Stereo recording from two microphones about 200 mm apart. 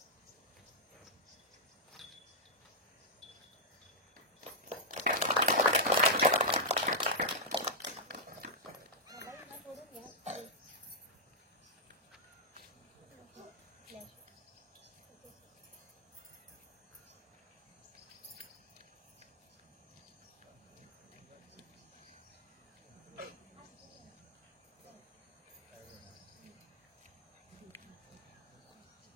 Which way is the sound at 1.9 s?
Centre (ahead or behind).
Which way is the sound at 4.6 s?
40° right (ahead or behind).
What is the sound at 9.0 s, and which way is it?
Run, 15° right (ahead or behind).